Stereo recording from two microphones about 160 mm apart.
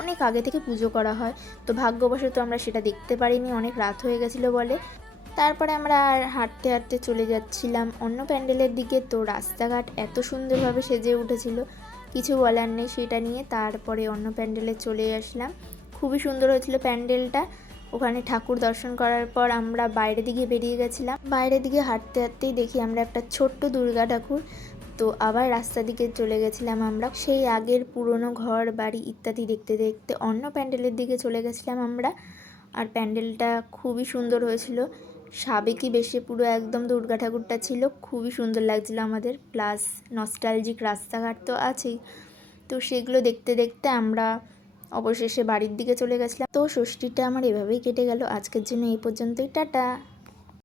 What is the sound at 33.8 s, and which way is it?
A woman's voice, 15° left (ahead or behind).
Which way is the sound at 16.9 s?
20° left (ahead or behind).